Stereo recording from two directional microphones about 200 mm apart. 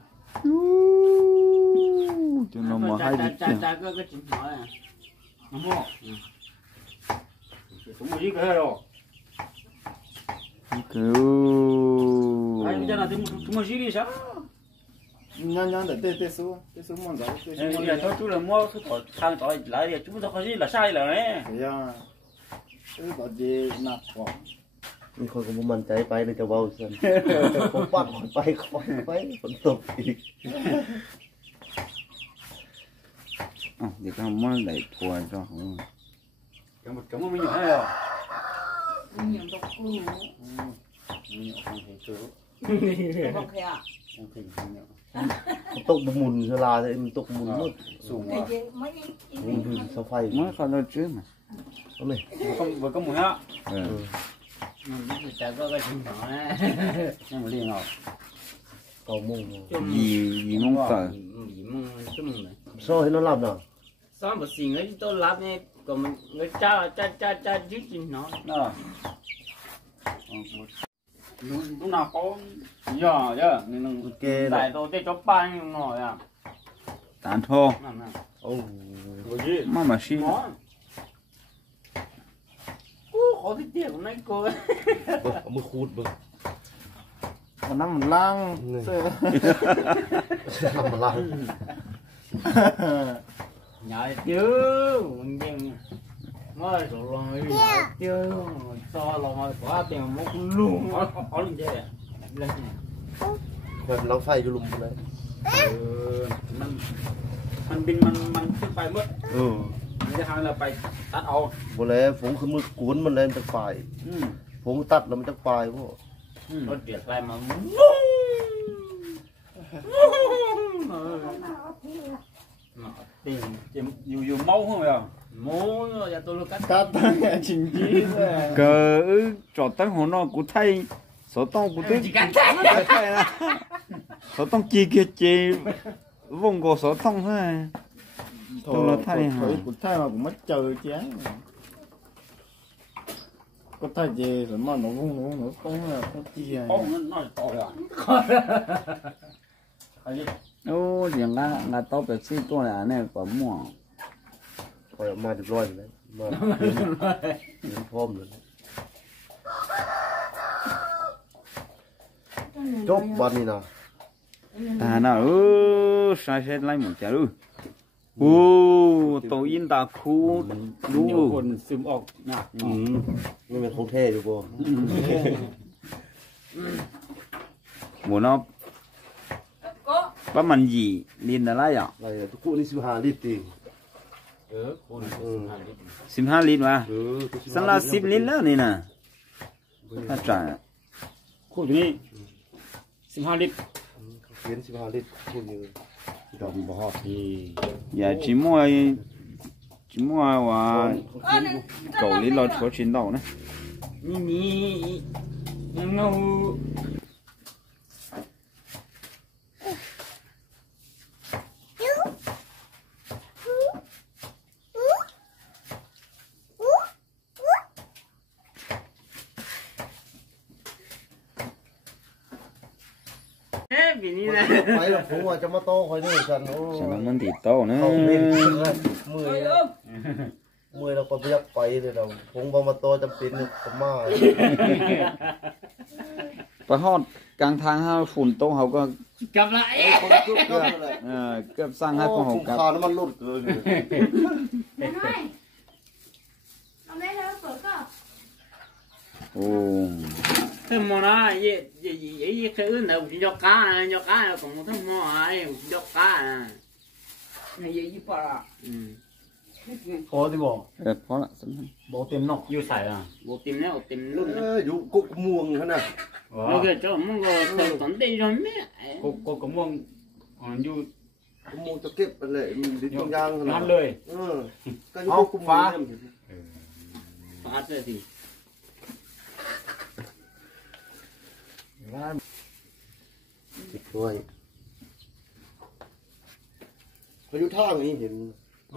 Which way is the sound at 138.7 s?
5° left (ahead or behind).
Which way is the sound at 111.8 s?
Centre (ahead or behind).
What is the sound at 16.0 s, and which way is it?
Speech, 25° left (ahead or behind).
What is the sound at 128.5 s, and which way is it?
Speech, 5° left (ahead or behind).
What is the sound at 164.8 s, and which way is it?
Speech, 5° left (ahead or behind).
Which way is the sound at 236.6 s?
Centre (ahead or behind).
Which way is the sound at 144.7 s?
10° left (ahead or behind).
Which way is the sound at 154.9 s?
Centre (ahead or behind).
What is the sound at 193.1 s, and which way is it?
Speech, 35° right (ahead or behind).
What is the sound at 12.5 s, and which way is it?
Speech, 5° right (ahead or behind).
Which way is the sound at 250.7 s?
55° right (ahead or behind).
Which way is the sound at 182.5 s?
10° right (ahead or behind).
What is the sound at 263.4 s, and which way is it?
Speech, 55° right (ahead or behind).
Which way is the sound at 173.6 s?
30° right (ahead or behind).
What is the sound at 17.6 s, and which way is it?
Speech, 10° left (ahead or behind).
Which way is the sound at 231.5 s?
15° right (ahead or behind).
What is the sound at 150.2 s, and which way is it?
Speech, 10° left (ahead or behind).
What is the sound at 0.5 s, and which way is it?
Dog, centre (ahead or behind).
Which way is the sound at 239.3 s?
55° right (ahead or behind).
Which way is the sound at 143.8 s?
25° left (ahead or behind).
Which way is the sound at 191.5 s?
35° right (ahead or behind).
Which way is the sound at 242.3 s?
25° right (ahead or behind).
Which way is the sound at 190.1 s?
10° left (ahead or behind).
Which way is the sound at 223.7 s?
55° right (ahead or behind).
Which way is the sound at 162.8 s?
15° right (ahead or behind).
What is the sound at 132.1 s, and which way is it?
Speech, 25° left (ahead or behind).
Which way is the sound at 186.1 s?
5° left (ahead or behind).